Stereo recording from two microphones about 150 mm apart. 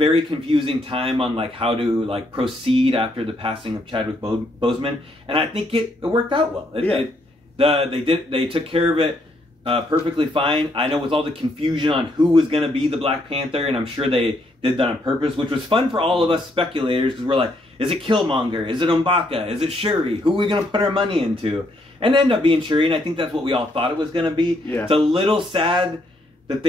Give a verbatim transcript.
very confusing time on like how to like proceed after the passing of Chadwick Boseman, and I think it, it worked out well. It, yeah. it, the they did they took care of it uh, perfectly fine. I know with all the confusion on who was going to be the Black Panther, and I'm sure they did that on purpose, which was fun for all of us speculators because we're like, is it Killmonger? Is it M'Baka? Is it Shuri? Who are we going to put our money into? And it ended up being Shuri, and I think that's what we all thought it was going to be. Yeah. It's a little sad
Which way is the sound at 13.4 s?
40° right (ahead or behind).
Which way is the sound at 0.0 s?
35° right (ahead or behind).